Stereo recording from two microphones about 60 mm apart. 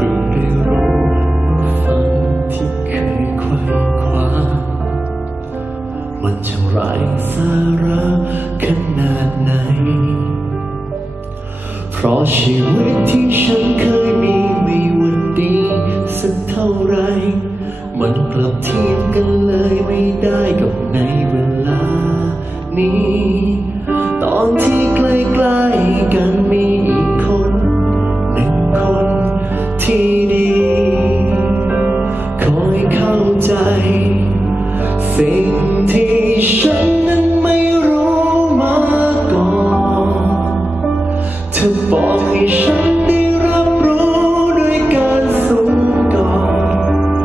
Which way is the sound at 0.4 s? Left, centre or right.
Right.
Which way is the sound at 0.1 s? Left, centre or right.
Centre.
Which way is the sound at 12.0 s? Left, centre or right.
Right.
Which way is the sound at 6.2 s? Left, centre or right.
Right.